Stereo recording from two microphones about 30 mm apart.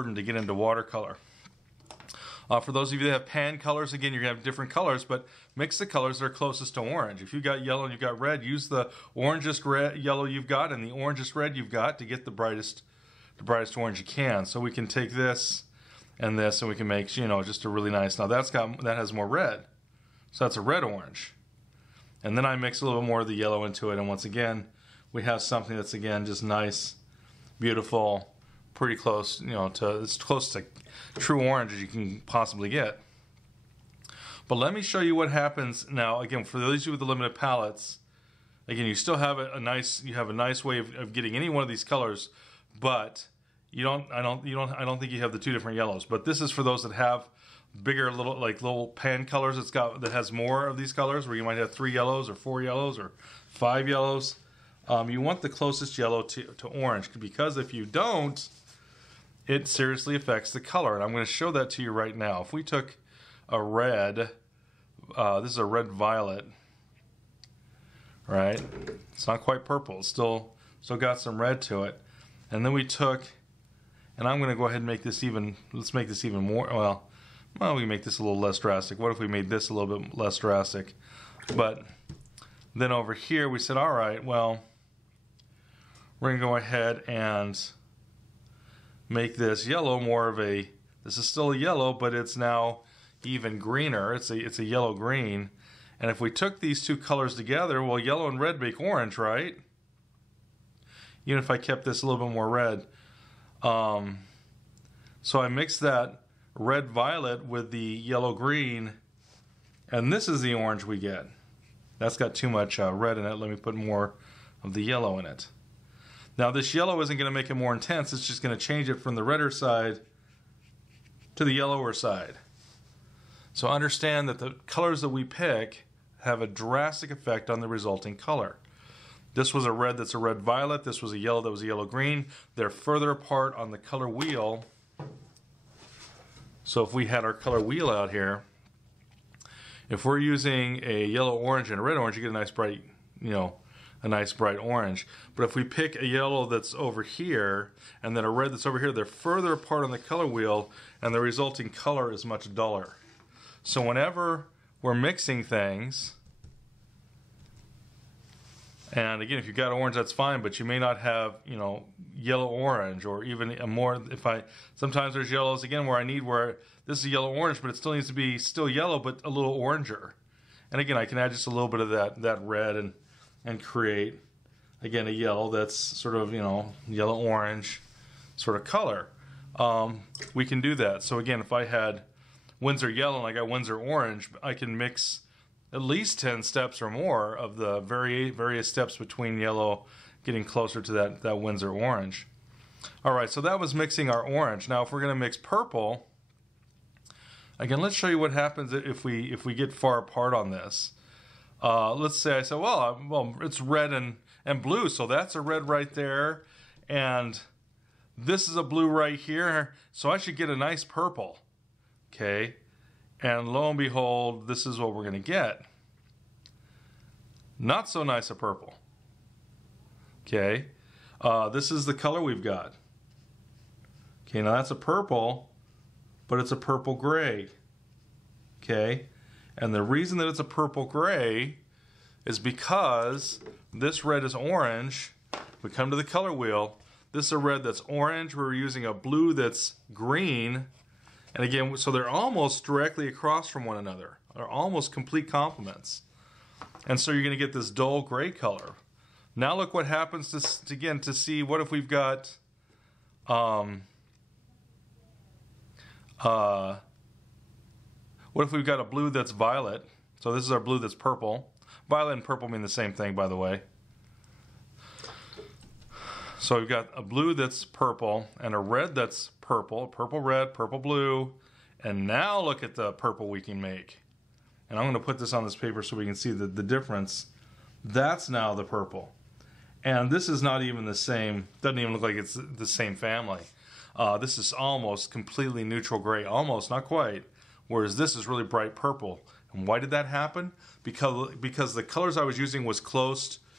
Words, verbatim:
to get into watercolor. Uh, for those of you that have pan colors, again, you're going to have different colors, but mix the colors that are closest to orange. If you've got yellow and you've got red, use the orangest red, yellow you've got and the orangest red you've got to get the brightest, the brightest orange you can. So we can take this and this, and we can make, you know, just a really nice. Now that's got that has more red, so that's a red orange. And then I mix a little bit more of the yellow into it, and once again, we have something that's again just nice, beautiful, pretty close, you know, to as close to true orange as you can possibly get. But let me show you what happens now. Again, for those of you with the limited palettes, again, you still have a, a nice, you have a nice way of, of getting any one of these colors, but you don't, I don't, you don't, I don't think you have the two different yellows. But this is for those that have bigger little, like little pan colors. It's got that has more of these colors, where you might have three yellows or four yellows or five yellows. Um, you want the closest yellow to, to orange, because if you don't, it seriously affects the color. And I'm going to show that to you right now. If we took a red, uh, this is a red violet, right? It's not quite purple. It's still, still got some red to it. And then we took, and I'm going to go ahead and make this even, let's make this even more, well, well, we can make this a little less drastic. What if we made this a little bit less drastic? But then over here we said, all right, well, we're going to go ahead and make this yellow more of a, this is still a yellow, but it's now even greener. It's a, it's a yellow green. And if we took these two colors together, well, yellow and red make orange, right? Even if I kept this a little bit more red. Um, so I mixed that red violet with the yellow green, and this is the orange we get. That's got too much uh, red in it. Let me put more of the yellow in it. Now this yellow isn't going to make it more intense, it's just going to change it from the redder side to the yellower side. So understand that the colors that we pick have a drastic effect on the resulting color. This was a red that's a red violet, this was a yellow that was a yellow green. They're further apart on the color wheel. So if we had our color wheel out here, if we're using a yellow orange and a red orange, you get a nice bright, you know, a nice bright orange. But if we pick a yellow that's over here and then a red that's over here, they're further apart on the color wheel, and the resulting color is much duller. So whenever we're mixing things, and again, if you've got orange, that's fine, but you may not have, you know, yellow orange, or even a more, if I, sometimes there's yellows again where I need where this is yellow orange, but it still needs to be still yellow, but a little oranger. And again, I can add just a little bit of that, that red and, and create, again, a yellow that's sort of, you know, yellow-orange sort of color. Um, we can do that. So again, if I had Winsor yellow and I got Winsor orange, I can mix at least ten steps or more of the vari various steps between yellow getting closer to that, that Winsor orange. All right, so that was mixing our orange. Now if we're going to mix purple, again, let's show you what happens if we, if we get far apart on this. Uh, let's say I said, well, uh, well, it's red and, and blue, so that's a red right there, and this is a blue right here, so I should get a nice purple, okay? And lo and behold, this is what we're going to get. Not so nice a purple, okay? Uh, this is the color we've got. Okay, now that's a purple, but it's a purple gray, okay? And the reason that it's a purple gray is because this red is orange. We come to the color wheel. This is a red that's orange. We're using a blue that's green. And again, so they're almost directly across from one another. They're almost complete complements. And so you're going to get this dull gray color. Now look what happens to, again, to see what if we've got um, uh, what if we've got a blue that's violet? So this is our blue that's purple. Violet and purple mean the same thing, by the way. So we've got a blue that's purple and a red that's purple, purple red, purple blue, and now look at the purple we can make. And I'm going to put this on this paper so we can see the, the difference. That's now the purple. And this is not even the same, doesn't even look like it's the same family. Uh, this is almost completely neutral gray, almost, not quite. Whereas this is really bright purple. And why did that happen? Because, because the colors I was using was close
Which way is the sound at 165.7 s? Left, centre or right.
Centre.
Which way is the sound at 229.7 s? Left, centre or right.
Left.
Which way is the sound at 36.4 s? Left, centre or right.
Right.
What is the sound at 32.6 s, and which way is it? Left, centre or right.
Speech, centre.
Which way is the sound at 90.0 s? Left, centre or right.
Centre.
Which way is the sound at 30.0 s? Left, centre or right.
Right.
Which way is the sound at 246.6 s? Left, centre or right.
Left.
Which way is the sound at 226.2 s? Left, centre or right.
Centre.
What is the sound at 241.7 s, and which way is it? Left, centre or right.
Speech, right.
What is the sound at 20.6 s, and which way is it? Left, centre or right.
Speech, centre.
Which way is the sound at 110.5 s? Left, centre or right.
Centre.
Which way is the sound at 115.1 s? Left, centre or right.
Centre.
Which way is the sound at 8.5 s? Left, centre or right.
Right.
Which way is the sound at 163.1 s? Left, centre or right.
Centre.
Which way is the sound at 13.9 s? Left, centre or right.
Centre.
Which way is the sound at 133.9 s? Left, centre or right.
Right.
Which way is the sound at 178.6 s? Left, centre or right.
Centre.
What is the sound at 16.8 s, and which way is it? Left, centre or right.
Speech, centre.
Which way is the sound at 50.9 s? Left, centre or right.
Centre.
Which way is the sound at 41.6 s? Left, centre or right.
Centre.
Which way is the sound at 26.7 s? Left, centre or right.
Centre.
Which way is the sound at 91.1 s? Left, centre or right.
Centre.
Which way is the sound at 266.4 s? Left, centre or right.
Centre.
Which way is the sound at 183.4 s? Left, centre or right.
Right.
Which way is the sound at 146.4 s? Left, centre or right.
Right.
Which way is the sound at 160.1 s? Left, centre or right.
Centre.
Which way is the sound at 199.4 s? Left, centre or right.
Right.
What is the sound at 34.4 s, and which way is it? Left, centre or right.
Speech, centre.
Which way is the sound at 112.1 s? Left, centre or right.
Centre.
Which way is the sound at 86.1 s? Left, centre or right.
Centre.